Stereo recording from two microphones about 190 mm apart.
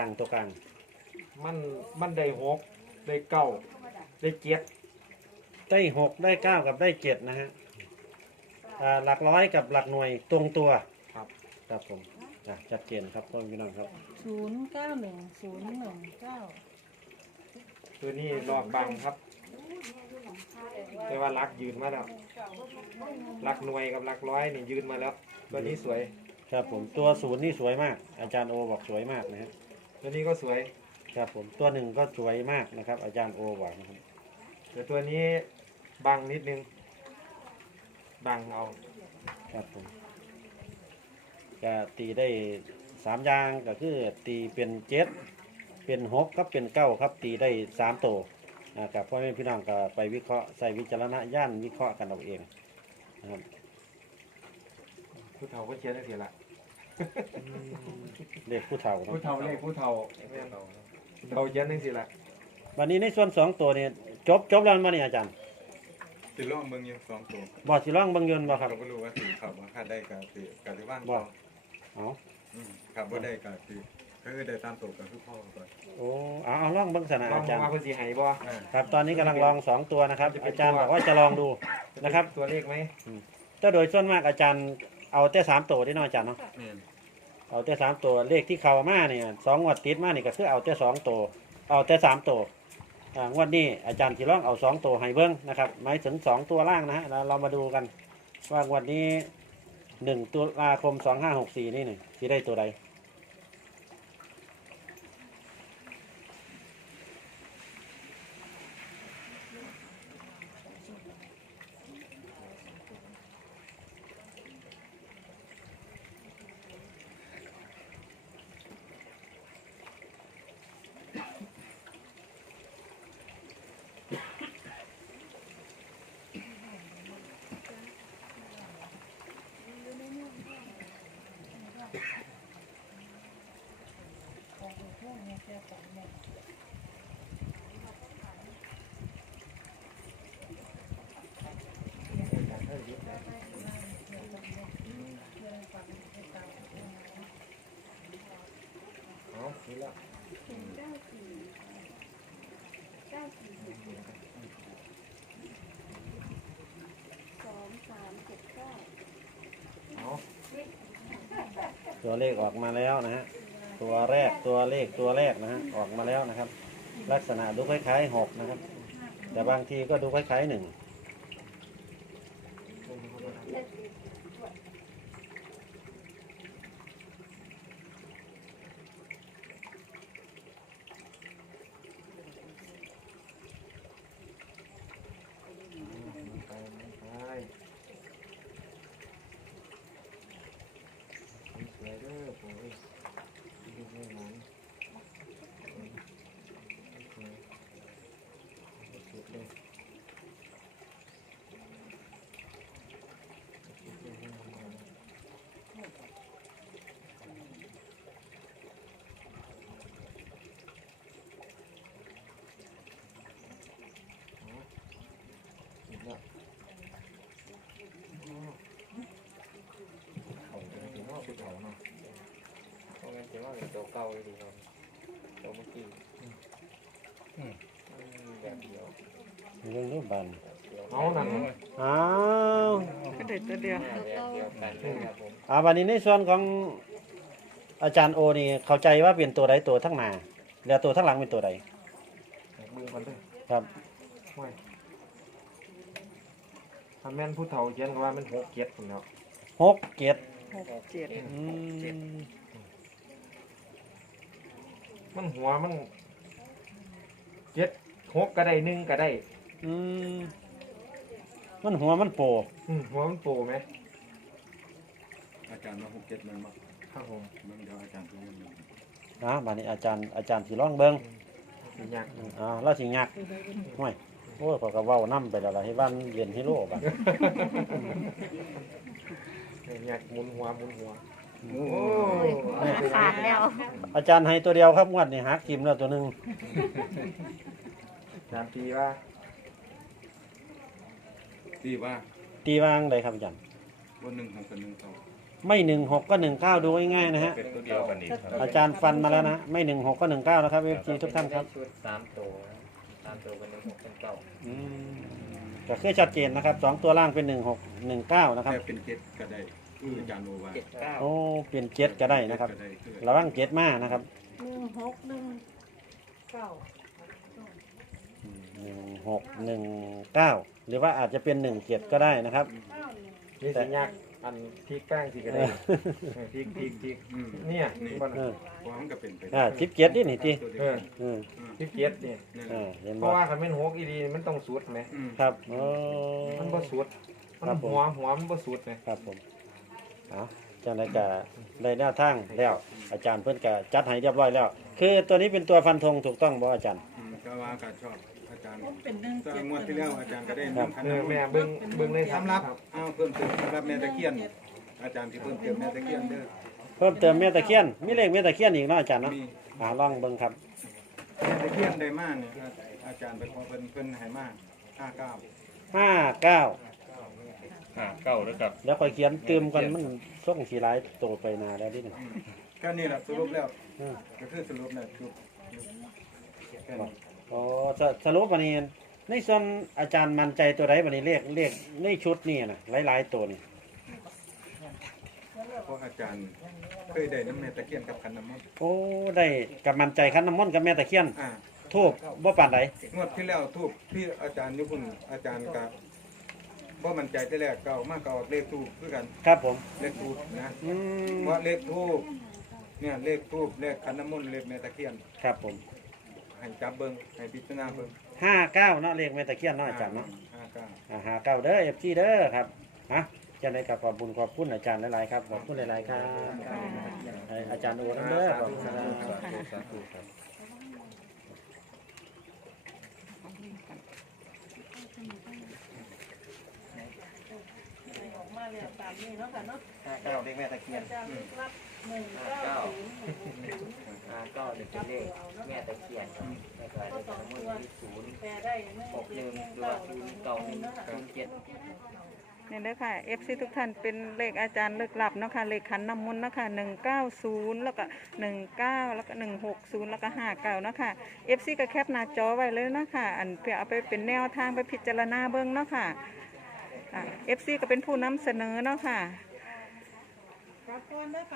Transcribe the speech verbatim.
กลางตัวกลางมันมันได้หกได้เก้าได้เจ็ดได้หกได้เก้ากับได้เจ็ดนะฮะหลักร้อยกับหลักหน่วยตรงตัวครับครับผมชัดเจนครับพี่น้องครับศูนย์เก้าหนึ่งศูนย์หนึ่งเก้าตัวนี้หลอกบังครับแต่ว่าลักยืนมาแล้วลักหน่วยกับลักร้อยนี่ยืนมาแล้วตัวนี้สวยครับผมตัวศูนย์นี่สวยมากอาจารย์โอบอกสวยมากนะฮะตัวนี้ก็สวยครับผมตัวหนึ่งก็สวยมากนะครับอาจารย์โอบอกนะครับแต่ตัวนี้บังนิดนึงบังเอาครับผมจะตีได้สามอย่างก็คือตีเป็นเจ็ดเป็นหกครับเป็นเก้าครับตีได้สามตัวนะครับพ่อแม่พี่น้องก็ไปวิเคราะห์ใส่วิจารณญาณวิเคราะห์กันเอาเองนะครับผู้เฒ่าก็เชียร์ได้เสียละเลขผู้เฒ่าผู้เฒ่าเลขผู้เฒ่าเฒ่าเชียร์ได้เสียละวันนี้ในส่วนสองตัวเนี่ยจบจบแล้วมาเนี่ยอาจารย์สิล่องเบิ่งอยู่สองตัวบ่สิล่องเบิ่งยนต์บ่ครับก็รู้ว่าสิขับว่าคันได้ก็สิก็สิว่างบ่เอาอืมขับบ่ได้ก็สิคือได้ตามตัวก็คือพ่อก่อนโอ้เอาเอาล่องเบิ่งซะนะอาจารย์ว่าเพิ่นสิให้บ่ครับตอนนี้กำลังลองสองตัวนะครับอาจารย์บอกว่าจะลองดูนะครับตัวเลขมั้ยอืมแต่โดยส่วนมากอาจารย์เอาแต่สามตัวที่เนาะอาจารย์เนาะแม่นเอาแต่สามตัวเลขที่เข้ามาเนี่ยสองงวดติดมานี่ก็คือเอาแต่สองตัวเอาแต่สามตัวงวดนี้อาจารย์สิลองเอาสองตัวให้เบิ้งนะครับหมายถึงสองตัวล่างนะฮะเราเรามาดูกันว่างวดนี้หนึ่งตุลาคมสองห้าหกสี่นี่นี่ที่ได้ตัวใดตัวเลขออกมาแล้วนะฮะตัวแรกตัวเลขตัวแรกนะฮะออกมาแล้วนะครับลักษณะดูคล้ายๆหกนะครับแต่บางทีก็ดูคล้ายๆหนึ่งตัวเก่าเลยดีครับตัวเมื่อกี้แบบเดียวเรื่องรูปบันเอาหนังอ้าวก็เด็ดตัวเดียวอ่าวันนี้ในส่วนของอาจารย์โอนี่เข้าใจว่าเป็นตัวใดตัวทั้งหน้าแล้วตัวทั้งหลังเป็นตัวใดมือมันด้วยครับ ถ้าแม่นผู้เฒ่าเขียนก็ว่ามันหกเจ็ดพุ่นแล้วหกเจ็ดหกเจ็ดอืมมันหัวมันเจ็ดหกก็ได้หนึ่งก็ได้อืมมันหัวมันโปอืมหัวมันโปไหมอาจารย์มาหกเจ็ดมันมาครับผมมันเดี๋ยวอาจารย์จะเบิ่งนะบัดนี้อาจารย์อาจารย์สิลองเบิ่งสิยากอ่าแล้วสิยากห่วยโอ้ยพอก็เว้านำไปแล้วล่ะให้บ้านเรียนฮีโร่บัดยากหมุนหัวหมุนหัวโอ้ยขาดแล้วอาจารย์ให้ตัวเดียวครับงวดนี้หักทิ่มแล้วตัวนึงอาจารย์ตีว่าตีว่าตีวางได้ครับอาจารย์ว่าหนึ่งหกกับหนึ่งเก้าไม่หนึ่งหกก็หนึ่งเก้าดูง่ายๆนะฮะอาจารย์ฟันมาแล้วนะไม่หนึ่งหกก็หนึ่งเก้านะครับเอฟซีทุกท่านครับชุดสามตัวสามตัวเป็นหนึ่งหกเป็นเก้าอืมก็คือชัดเจนนะครับสองตัวล่างเป็นหนึ่งหกหนึ่งเก้านะครับเป็นเจ็ดก็ได้อาจารย์โนวาโอ้เปลี่ยนเจ็ดก็ได้นะครับระวังเจ็ดมากนะครับหนึ่งหกหนึ่งเก้าหนึ่งหกหนึ่งเก้าหรือว่าอาจจะเป็นหนึ่งเจ็ดก็ได้นะครับนี่สัญญาอันที่แป้งสิก็ได้ที่ที่ที่เนี่ยมันพร้อมกับเป็นไปอ่าทิปเจ็ดนี่นี่ที่เออเออทิปเจ็ดนี่เพราะว่าคันเป็นหกอีดีมันต้องสุดไหมครับอ๋อมันบ่สุดมันหัวหัวมันบ่สุดไหมครับผมอ๋อจังได๋ก็ได้แนวทางแล้วอาจารย์เพิ่นก็จัดให้เรียบร้อยแล้วคือตัวนี้เป็นตัวฟันธงถูกต้องบ่อาจารย์ก็ว่าก็ชอบอาจารย์แต่งวดที่แล้วอาจารย์ก็ได้นำคันแม่เบิ่งเบิ่งเลยสำหรับเอาเพิ่มเติมสำหรับแม่ตะเคียนอาจารย์สิเพิ่มเติมแม่ตะเคียนเด้อเพิ่มเติมแม่ตะเคียนมีเลขแม่ตะเคียนอีกเนาะอาจารย์เนาะอ่าลองเบิ่งครับแม่ตะเคียนได้มาเนี่ยอาจารย์ไปขอเพิ่นเพิ่นให้มาห้าเก้า ห้าเก้า ห้าเก้าแล้วครับแล้วค่อยเขียนเติมกันมันส่งสีหลายโตไปนาแล้วนิดนึงก็นี่แหละสรุปแล้วก็คือสรุปแล้วคืออ๋อสรุปวันนี้ในส่วนอาจารย์มั่นใจตัวไหนวันนี้เลขเลขในชุดนี่นะหลายๆตัวนี่เพราะอาจารย์เคยได้น้ำแม่ตะเคียนกับขันน้ำมนต์โอ้ได้กับมั่นใจขันน้ำมนต์กับแม่ตะเคียนทูบบ่ปานใดงวดที่แล้วทูบที่อาจารย์ยุคุณอาจารย์กับบ่มั่นใจแต่แรกเก่ามากเก่าเลขทูบคือกันครับผมเลขทูบนะว่าเลขทูบเนี่ยเลขทูบเลขขันน้ำมนต์เลขแม่ตะเคียนครับผมให้จับเบิ้งให้พิจารณาเบิ้งห้าเก้าเนาะเลขแม่ตะเคียนเนาะอาจารย์เนาะห้าเก้าอ่าห้าเก้าเด้อเอฟซีเด้อครับฮะจะได้กับขอบคุณขอบคุณอาจารย์หลายๆครับขอบคุณหลายๆครับอาจารย์โอ้เด้อขอบคุณครับตามนี้เนาะค่ะเนาะห้าเก้าเลขแม่ตะเคียนห้าเก้าห้าเก้าเป็นเลขแม่ตะเคียนแล้วก็เลขสมุนที่ศูนย์หกหนึ่งหรือว่าศูนย์เก้าหนึ่งศูนย์เจ็ดนี่เด้อค่ะ เอฟ ซี ทุกท่านเป็นเลขอาจารย์ลึกลับเนาะค่ะเลขขันน้ำมนต์เนาะค่ะหนึ่งเก้าศูนย์แล้วก็หนึ่งเก้าแล้วก็หนึ่งหกศูนย์แล้วก็ห้าเก้าเนาะค่ะ เอฟ ซี ก็แคปหน้าจอไว้เลยเนาะค่ะอันเพื่อเอาไปเป็นแนวทางไปพิจารณาเบิ่งเนาะค่ะเอฟ ซี ก็เป็นผู้นำเสนอเนาะค่ะ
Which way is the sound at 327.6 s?
30° right (ahead or behind).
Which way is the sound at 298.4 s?
30° right (ahead or behind).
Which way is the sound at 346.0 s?
40° right (ahead or behind).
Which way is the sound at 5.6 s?
55° right (ahead or behind).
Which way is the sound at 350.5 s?
35° right (ahead or behind).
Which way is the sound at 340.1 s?
35° right (ahead or behind).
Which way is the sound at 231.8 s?
25° right (ahead or behind).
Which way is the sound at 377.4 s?
45° right (ahead or behind).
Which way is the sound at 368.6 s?
40° right (ahead or behind).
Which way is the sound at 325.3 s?
35° right (ahead or behind).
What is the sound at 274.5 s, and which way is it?
Speech, 25° right (ahead or behind).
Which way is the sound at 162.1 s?
45° right (ahead or behind).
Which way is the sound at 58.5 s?
45° right (ahead or behind).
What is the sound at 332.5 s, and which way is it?
Speech, 35° right (ahead or behind).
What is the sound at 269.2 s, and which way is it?
Speech, 30° right (ahead or behind).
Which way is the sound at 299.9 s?
30° right (ahead or behind).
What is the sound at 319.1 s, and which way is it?
Speech, 40° right (ahead or behind).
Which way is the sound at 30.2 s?
40° right (ahead or behind).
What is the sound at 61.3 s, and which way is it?
Speech, 35° right (ahead or behind).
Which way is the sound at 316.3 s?
20° left (ahead or behind).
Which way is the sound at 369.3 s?
40° right (ahead or behind).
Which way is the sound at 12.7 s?
55° right (ahead or behind).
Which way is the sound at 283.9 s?
30° right (ahead or behind).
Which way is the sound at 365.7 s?
35° right (ahead or behind).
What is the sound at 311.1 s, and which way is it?
Speech, 35° right (ahead or behind).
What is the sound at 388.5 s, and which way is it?
Speech, 55° right (ahead or behind).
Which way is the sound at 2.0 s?
35° right (ahead or behind).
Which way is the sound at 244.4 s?
25° right (ahead or behind).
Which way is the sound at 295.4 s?
30° right (ahead or behind).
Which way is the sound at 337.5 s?
30° right (ahead or behind).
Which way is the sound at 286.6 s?
55° left (ahead or behind).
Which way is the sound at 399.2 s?
45° right (ahead or behind).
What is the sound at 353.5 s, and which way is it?
Speech, 5° right (ahead or behind).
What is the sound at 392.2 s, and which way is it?
Speech, 45° right (ahead or behind).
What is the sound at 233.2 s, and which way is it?
Speech, centre (ahead or behind).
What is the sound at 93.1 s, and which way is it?
Speech, 40° right (ahead or behind).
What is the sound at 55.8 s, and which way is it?
Speech, 40° right (ahead or behind).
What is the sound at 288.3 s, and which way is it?
Speech, 25° right (ahead or behind).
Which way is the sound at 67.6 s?
45° right (ahead or behind).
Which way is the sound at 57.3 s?
40° right (ahead or behind).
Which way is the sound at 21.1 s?
35° right (ahead or behind).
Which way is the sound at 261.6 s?
30° right (ahead or behind).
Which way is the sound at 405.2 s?
50° right (ahead or behind).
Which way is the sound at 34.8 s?
40° right (ahead or behind).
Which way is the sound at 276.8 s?
30° right (ahead or behind).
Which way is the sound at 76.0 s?
40° right (ahead or behind).